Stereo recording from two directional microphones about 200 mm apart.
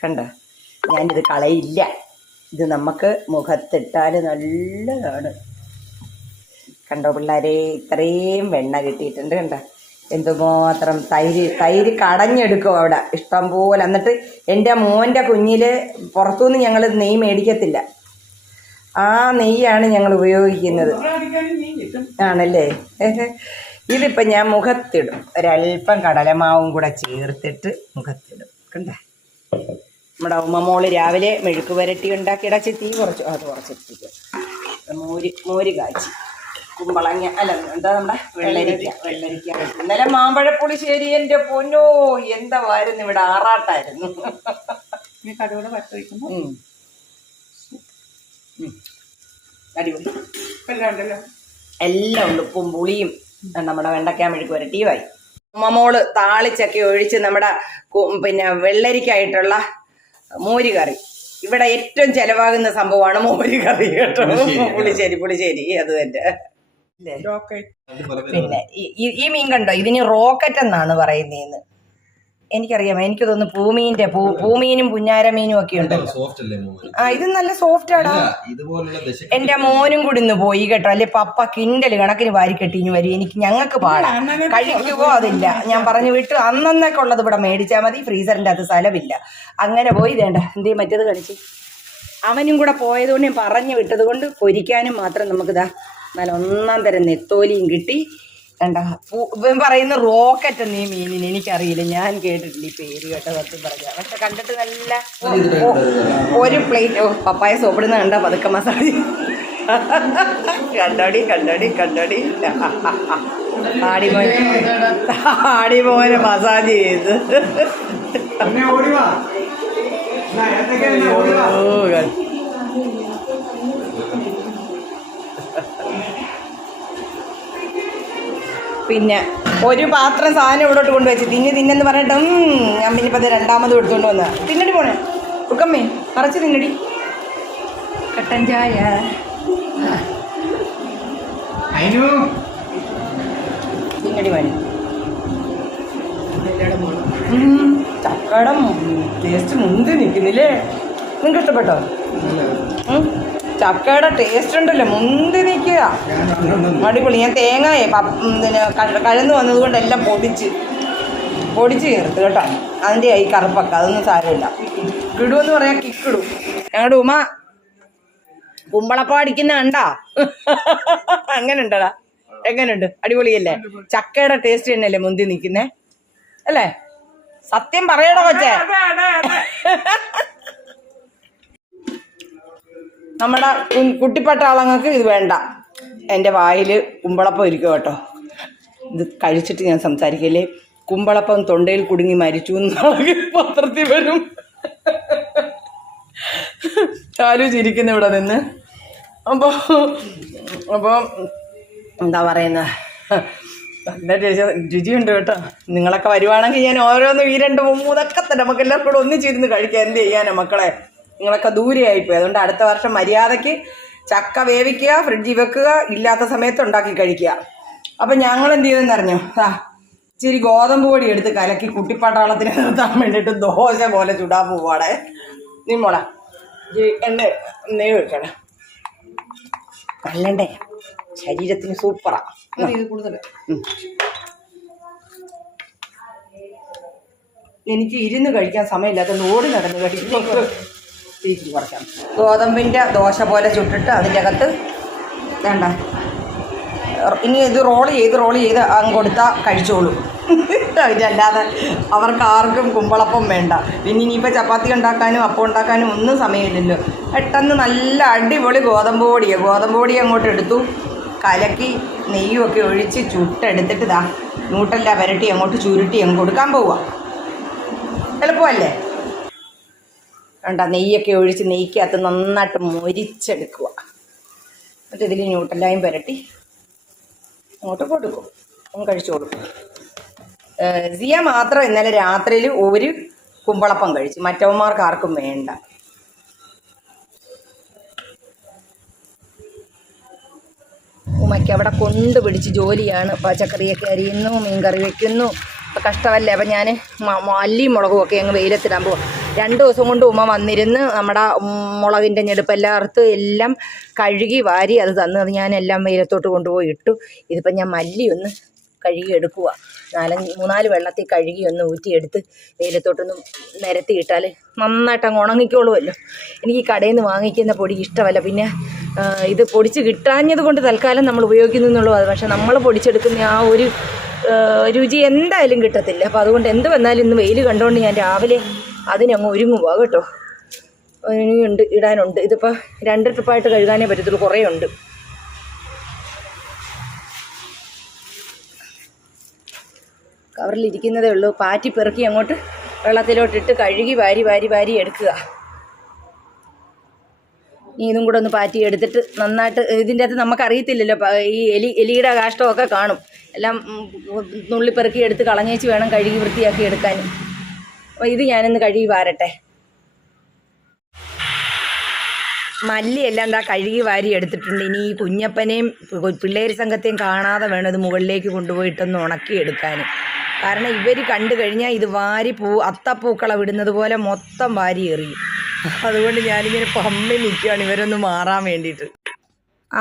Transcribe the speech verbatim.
കണ്ടോ, ഞാനിത് കളയില്ല. ഇത് നമുക്ക് മുഖത്തിട്ടാൽ നല്ലതാണ്. കണ്ടോ പിള്ളേരെ, ഇത്രയും വെണ്ണ കിട്ടിയിട്ടുണ്ട്. കണ്ടോ എന്തുമാത്രം തൈര് തൈര് കടഞ്ഞെടുക്കും അവിടെ ഇഷ്ടം പോലെ. എന്നിട്ട് എൻ്റെ മോൻ്റെ കുഞ്ഞിൽ പുറത്തുനിന്ന് ഞങ്ങൾ നെയ്യ് മേടിക്കത്തില്ല, ആ നെയ്യാണ് ഞങ്ങൾ ഉപയോഗിക്കുന്നത്. ആണല്ലേ. ഇതിപ്പോൾ ഞാൻ മുഖത്തിടും, ഒരല്പം കടലമാവും കൂടെ ചേർത്തിട്ട് മുഖത്തിടും. കണ്ടേ, നമ്മുടെ ഉമ്മമോള് രാവിലെ മെഴുക്ക് പുരട്ടി ഉണ്ടാക്കി ഇടച്ച് തീ കുറച്ച് അത് കുറച്ചെത്തിക്കും. മോര് മോര് കാച്ചി കുമ്പളങ്ങ അല്ല എന്താ നമ്മുടെ വെള്ളരിക്ക വെള്ളരിക്ക ഇന്നലെ മാമ്പഴപ്പുളിശ്ശേരി. എൻ്റെ പൊന്നോ എന്താ വായിരുന്നു, ഇവിടെ ആറാട്ടായിരുന്നു. കടുകൂടെ പത്ത് വയ്ക്കുന്നു. അടിപൊളി എല്ലാം ഉണ്ടല്ലോ, എല്ലാം ഉണ്ട്. ഉപ്പും പുളിയും നമ്മുടെ വെണ്ടയ്ക്ക മെഴുക്ക് പുരട്ടിയുമായി. ഉമ്മമോള് താളിച്ചൊക്കെ ഒഴിച്ച് നമ്മുടെ പിന്നെ വെള്ളരിക്കായിട്ടുള്ള മോര് കറി. ഇവിടെ ഏറ്റവും ചെലവാകുന്ന സംഭവമാണ് മോര് കറി കേട്ടോ. പുളിശ്ശേരി പുളിശ്ശേരി അത് തന്നെ. പിന്നെ ഈ മീൻ കണ്ടോ, ഇതിന് റോക്കറ്റ് എന്നാണ് പറയുന്നതെന്ന് എനിക്കറിയാം. എനിക്ക് തോന്നുന്നു പൂമീന്റെ പൂ പൂമീനും പുഞ്ഞാരമീനും ഒക്കെ ഉണ്ടല്ലോ. ആ ഇത് നല്ല സോഫ്റ്റ് ആടാ. എന്റെ മോനും കൂടി ഇന്ന് പോയി കേട്ടോ, അല്ലെ പപ്പ കിൻഡല് കണക്കിന് വാരിക്കെട്ടിഞ്ഞു വരും. എനിക്ക് ഞങ്ങൾക്ക് പാടാ, കഴിക്കുവോ അതില്ല. ഞാൻ പറഞ്ഞു വിട്ടു അന്നൊക്കെ ഉള്ളത് ഇവിടെ മേടിച്ചാൽ മതി, ഫ്രീസറിന്റെ അത് സ്ഥലമില്ല. അങ്ങനെ പോയി വേണ്ട എന്തേ മറ്റേത് കളിച്ച് അവനും കൂടെ പോയതുകൊണ്ട് ഞാൻ പറഞ്ഞു വിട്ടത് കൊണ്ട് പൊരിക്കാനും മാത്രം നമുക്കിതാ നല്ല ഒന്നാം തരം നെത്തോലിയും കിട്ടി. കണ്ട ഇവൻ പറയുന്ന റോക്കറ്റ് എന്നീ മീനിന് എനിക്കറിയില്ല, ഞാൻ കേട്ടിട്ടില്ല ഈ പേര് കേട്ടോ സത്യം പറഞ്ഞാൽ. പക്ഷെ കണ്ടിട്ട് നല്ല ഒരു പ്ലേറ്റ് പപ്പായ സോപ്പിടുന്ന കണ്ട പതുക്കെ മസാല കണ്ടോടി കണ്ടോടി കണ്ടോടി താടിമോൻ താടിമോനെ മസാജ് ചെയ്ത് പിന്നെ ഒരു പാത്രം സാധനം ഇവിടോട്ട് കൊണ്ടുവച്ച് തിന്ന് തിന്നെന്ന് പറഞ്ഞിട്ടും ഞാൻ പിന്നെ ഇപ്പം അത് രണ്ടാമത് എടുത്തുകൊണ്ട് വന്ന തിന്നടി പോണേ ഉക്കമ്മേ നിറച്ച് തിന്നടി. കട്ടൻ ചായ തിന്നടി വേണം. ചക്കടം ടേസ്റ്റ് മുന്തി നിൽക്കുന്നില്ലേ, നിങ്ങൾക്ക് ഇഷ്ടപ്പെട്ടോ? ചക്കയുടെ ടേസ്റ്റ് ഉണ്ടല്ലോ, മുന്തി നിൽക്കുക അടിപൊളി. ഞാൻ തേങ്ങയെ പിന്നെ കഴന്ന് വന്നതുകൊണ്ട് എല്ലാം പൊടിച്ച് പൊടിച്ച് ചേർത്ത് കേട്ടോ. അതിൻ്റെ ഈ കറുപ്പൊക്കെ അതൊന്നും സാരമില്ല. കിടുമെന്ന് പറയാൻ കിക്കിടും. ഞങ്ങളുടെ ഉമ്മ കുമ്പളപ്പാടിക്കുന്ന കണ്ടാ അങ്ങനെ ഉണ്ടടാ, എങ്ങനെയുണ്ട്? അടിപൊളിയല്ലേ? ചക്കയുടെ ടേസ്റ്റ് തന്നെയല്ലേ മുന്തി നിൽക്കുന്നേ അല്ലേ? സത്യം പറയണോ കൊച്ചേ? നമ്മുടെ കുട്ടിപ്പട്ടാളങ്ങൾക്ക് ഇത് വേണ്ട. എൻ്റെ വായിൽ കുമ്പളപ്പം ഇരിക്കും കേട്ടോ. ഇത് കഴിച്ചിട്ട് ഞാൻ സംസാരിക്കല്ലേ. കുമ്പളപ്പം തൊണ്ടയിൽ കുടുങ്ങി മരിച്ചു എന്നാണ് പത്രത്തിൽ വരും. ആലോചിച്ചിരിക്കുന്നു ഇവിടെ നിന്ന്. അപ്പോൾ അപ്പോൾ എന്താ പറയുന്നത്, നല്ല രുചി രുചിയുണ്ട് കേട്ടോ. നിങ്ങളൊക്കെ വരുവാണെങ്കിൽ ഞാൻ ഓരോന്ന് ഈ രണ്ട് മൂന്നൊക്കെ തന്നെ നമുക്ക് എല്ലാവർക്കും കൂടെ ഒന്നിച്ചിരുന്ന് കഴിക്കാം. എന്ത് ചെയ്യാനാ മക്കളെ, നിങ്ങളൊക്കെ ദൂരെയായിപ്പോയി. അതുകൊണ്ട് അടുത്ത വർഷം മര്യാദയ്ക്ക് ചക്ക വേവിക്കുക, ഫ്രിഡ്ജിൽ വെക്കുക, ഇല്ലാത്ത സമയത്ത് ഉണ്ടാക്കി കഴിക്കുക. അപ്പം ഞങ്ങൾ എന്ത് ചെയ്തെന്ന് അറിഞ്ഞോ, ആ ഇച്ചിരി ഗോതമ്പ് പൊടി എടുത്ത് കലക്കി കുട്ടിപ്പാട്ടാളത്തിന് നിർത്താൻ വേണ്ടിയിട്ട് ദോശ പോലെ ചുടാൻ പോവാടെ. നീ മോളെ എണ്ണ നെയ്യ് വെക്കണേ, നല്ലണ്ടേ, ശരീരത്തിന് സൂപ്പറാ. എനിക്ക് ഇരുന്ന് കഴിക്കാൻ സമയമില്ലാത്തത് ഓടി നടന്ന് കഴിക്കും. തീറ്റി കുറയ്ക്കാം. ഗോതമ്പിൻ്റെ ദോശ പോലെ ചുട്ടിട്ട് അതിൻ്റെ അകത്ത് വേണ്ട, ഇനി ഇത് റോൾ ചെയ്ത് റോൾ ചെയ്ത് അങ്ങ് കൊടുത്താൽ കഴിച്ചോളൂ. ഇതല്ലാതെ അവർക്ക് ആർക്കും കുമ്പളപ്പം വേണ്ട. പിന്നെ ഇനിയിപ്പോൾ ചപ്പാത്തി ഉണ്ടാക്കാനും അപ്പം ഉണ്ടാക്കാനും ഒന്നും സമയമില്ലല്ലോ. പെട്ടെന്ന് നല്ല അടിപൊളി ഗോതമ്പ് പൊടിയാണ്. ഗോതമ്പ് പൊടി അങ്ങോട്ട് എടുത്തു, കലക്കി നെയ്യുമൊക്കെ ഒഴിച്ച് ചുട്ടെടുത്തിട്ട് ഇതാ നൂട്ടല്ല വരട്ടി അങ്ങോട്ട് ചുരുട്ടി അങ്ങ് കൊടുക്കാൻ പോവുക. എളുപ്പമല്ലേ? വേണ്ട, നെയ്യൊക്കെ ഒഴിച്ച് നെയ്ക്കകത്ത് നന്നായിട്ട് മൊരിച്ചെടുക്കുക. എന്നിട്ട് ഇതിൽ ന്യൂട്ടല്ലായും പുരട്ടി അങ്ങോട്ട് കൊടുക്കും, കഴിച്ചു കൊടുക്കും. സിയ മാത്രം ഇന്നലെ രാത്രിയിൽ ഒരു കുമ്പളപ്പം കഴിച്ചു, മറ്റവന്മാർക്ക് ആർക്കും വേണ്ട. ഉമ്മയ്ക്ക് അവിടെ കൊണ്ട് പിടിച്ച് ജോലിയാണ്. പച്ചക്കറിയൊക്കെ അരിയുന്നു, മീൻകറി വയ്ക്കുന്നു. അപ്പം കഷ്ടമല്ലേ. അപ്പം ഞാൻ മല്ലിയും മുളകും ഒക്കെ അങ്ങ് വെയിലത്തിടാൻ പോകും. രണ്ട് ദിവസം കൊണ്ട് ഉമ്മ വന്നിരുന്ന് നമ്മുടെ മുളകിൻ്റെ ഞെടുപ്പെല്ലാം അറുത്ത് എല്ലാം കഴുകി വാരി അത് തന്നു. അത് ഞാനെല്ലാം വെയിലത്തോട്ട് കൊണ്ടുപോയി ഇട്ടു. ഇതിപ്പം ഞാൻ മല്ലി ഒന്ന് കഴുകി എടുക്കുക. നാലഞ്ച് മൂന്നാല് വെള്ളത്തിൽ കഴുകി ഒന്ന് ഊറ്റിയെടുത്ത് വെയിലത്തോട്ടൊന്ന് നിരത്തിയിട്ടാൽ നന്നായിട്ട് അങ്ങ് ഉണങ്ങിക്കോളുമല്ലോ. എനിക്ക് കടയിൽ നിന്ന് വാങ്ങിക്കുന്ന പൊടി ഇഷ്ടമല്ല. പിന്നെ ഇത് പൊടിച്ച് കിട്ടാഞ്ഞത് കൊണ്ട് തൽക്കാലം നമ്മൾ ഉപയോഗിക്കുന്നു എന്നുള്ളൂ. അത് പക്ഷേ നമ്മൾ പൊടിച്ചെടുക്കുന്ന ആ ഒരു രുചി എന്തായാലും കിട്ടത്തില്ല. അപ്പോൾ അതുകൊണ്ട് എന്ത് വന്നാലും ഇന്ന് വെയിൽ കണ്ടുകൊണ്ട് ഞാൻ രാവിലെ അതിനങ്ങ് ഒരുങ്ങുക കേട്ടോ. ഇനിയുണ്ട്, ഇടാനുണ്ട്. ഇതിപ്പോൾ രണ്ട് ട്രിപ്പായിട്ട് കഴുകാനേ പറ്റത്തുള്ളൂ, കുറേ ഉണ്ട്. കവറിലിരിക്കുന്നതേ ഉള്ളൂ. പാറ്റി പെറുക്കി അങ്ങോട്ട് വെള്ളത്തിലോട്ടിട്ട് കഴുകി വാരി വാരി വാരി എടുക്കുക. ഇനി ഇതും കൂടെ ഒന്ന് പാറ്റി എടുത്തിട്ട് നന്നായിട്ട്, ഇതിൻ്റെ അകത്ത് നമുക്കറിയത്തില്ലല്ലോ, ഈ എലി എലിയുടെ കാഷ്ടമൊക്കെ കാണും. എല്ലാം നുള്ളിപ്പെറുക്കി എടുത്ത് കളഞ്ഞേച്ച് വേണം കഴുകി വൃത്തിയാക്കി എടുക്കാൻ. അപ്പോൾ ഇത് ഞാനൊന്ന് കഴുകി വാരട്ടെ. മല്ലിയെല്ലാം എന്താ കഴുകി വാരി എടുത്തിട്ടുണ്ട്. ഇനി ഈ കുഞ്ഞപ്പനെയും പിള്ളേർ സംഘത്തെയും കാണാതെ വേണം ഇത് മുകളിലേക്ക് കൊണ്ടുപോയിട്ടൊന്ന് ഉണക്കിയെടുക്കാൻ. കാരണം ഇവർ കണ്ടു കഴിഞ്ഞാൽ ഇത് വാരി പൂ അത്തപ്പൂക്കള വിടുന്നത് പോലെ മൊത്തം വാരി എറിയും. അതുകൊണ്ട് ഞാനിങ്ങനെ പമ്മി നിൽക്കുകയാണ് ഇവരൊന്ന് മാറാൻ വേണ്ടിയിട്ട്.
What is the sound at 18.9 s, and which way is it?
Speech, 5° left (ahead or behind).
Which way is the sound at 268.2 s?
Centre (ahead or behind).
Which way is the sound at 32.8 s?
20° left (ahead or behind).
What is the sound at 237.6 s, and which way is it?
A woman's voice, 15° left (ahead or behind).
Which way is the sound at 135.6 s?
Centre (ahead or behind).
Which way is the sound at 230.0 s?
Centre (ahead or behind).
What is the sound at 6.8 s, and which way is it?
Speech, 20° left (ahead or behind).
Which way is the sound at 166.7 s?
Centre (ahead or behind).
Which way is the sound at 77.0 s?
5° left (ahead or behind).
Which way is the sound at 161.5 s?
Centre (ahead or behind).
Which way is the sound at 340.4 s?
5° right (ahead or behind).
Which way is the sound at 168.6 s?
10° left (ahead or behind).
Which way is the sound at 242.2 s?
Centre (ahead or behind).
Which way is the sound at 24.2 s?
10° left (ahead or behind).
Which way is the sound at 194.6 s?
20° left (ahead or behind).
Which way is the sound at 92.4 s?
Centre (ahead or behind).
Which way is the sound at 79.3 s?
5° left (ahead or behind).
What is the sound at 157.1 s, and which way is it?
A woman's voice, centre (ahead or behind).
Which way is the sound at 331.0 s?
5° left (ahead or behind).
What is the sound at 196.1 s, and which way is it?
Gasp, centre (ahead or behind).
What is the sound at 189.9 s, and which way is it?
A man's voice, 5° left (ahead or behind).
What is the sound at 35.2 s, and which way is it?
Speech, 5° left (ahead or behind).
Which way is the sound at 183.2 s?
5° left (ahead or behind).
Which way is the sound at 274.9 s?
10° left (ahead or behind).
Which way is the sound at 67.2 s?
30° right (ahead or behind).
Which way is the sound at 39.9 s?
5° left (ahead or behind).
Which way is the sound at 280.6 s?
5° right (ahead or behind).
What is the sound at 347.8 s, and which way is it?
Speech, 5° right (ahead or behind).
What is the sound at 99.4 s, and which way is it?
A man's voice, centre (ahead or behind).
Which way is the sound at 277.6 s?
Centre (ahead or behind).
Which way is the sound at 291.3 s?
20° right (ahead or behind).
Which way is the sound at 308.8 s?
5° right (ahead or behind).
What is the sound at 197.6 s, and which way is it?
A man's voice, centre (ahead or behind).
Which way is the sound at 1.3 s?
20° left (ahead or behind).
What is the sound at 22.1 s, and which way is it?
Speech, 10° left (ahead or behind).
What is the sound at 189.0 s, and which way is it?
Speech, centre (ahead or behind).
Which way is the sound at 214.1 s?
15° left (ahead or behind).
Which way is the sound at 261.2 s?
5° left (ahead or behind).